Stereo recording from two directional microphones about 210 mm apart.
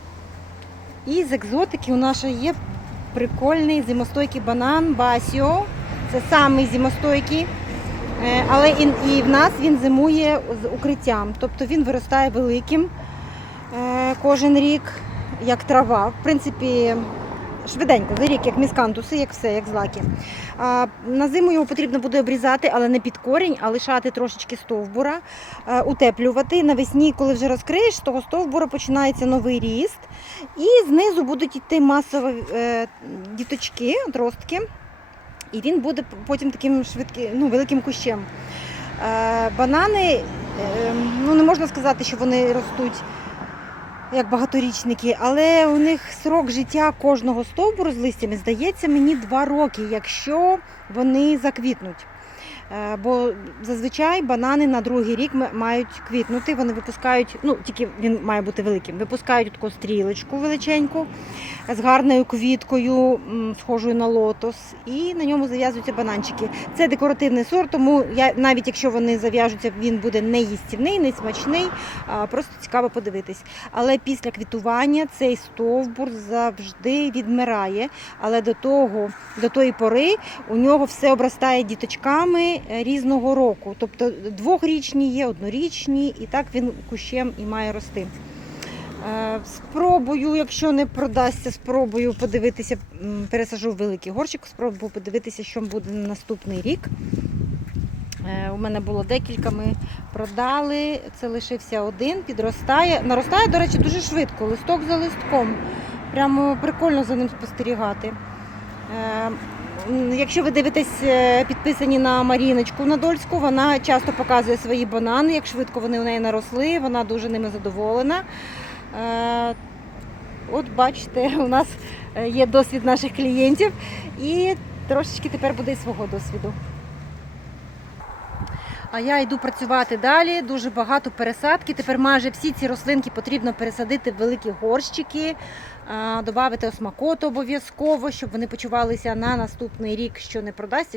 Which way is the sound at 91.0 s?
Centre (ahead or behind).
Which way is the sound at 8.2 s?
15° right (ahead or behind).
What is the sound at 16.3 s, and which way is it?
Speech, 45° right (ahead or behind).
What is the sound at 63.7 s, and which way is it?
Speech, 10° right (ahead or behind).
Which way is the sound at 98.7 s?
5° left (ahead or behind).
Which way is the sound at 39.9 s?
15° right (ahead or behind).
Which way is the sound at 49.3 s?
15° right (ahead or behind).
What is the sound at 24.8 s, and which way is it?
Speech, centre (ahead or behind).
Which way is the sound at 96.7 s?
40° right (ahead or behind).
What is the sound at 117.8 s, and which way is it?
Speech, 15° right (ahead or behind).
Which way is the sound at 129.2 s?
40° right (ahead or behind).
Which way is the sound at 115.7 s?
10° right (ahead or behind).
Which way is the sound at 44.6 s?
40° right (ahead or behind).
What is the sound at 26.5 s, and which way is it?
Speech, 15° right (ahead or behind).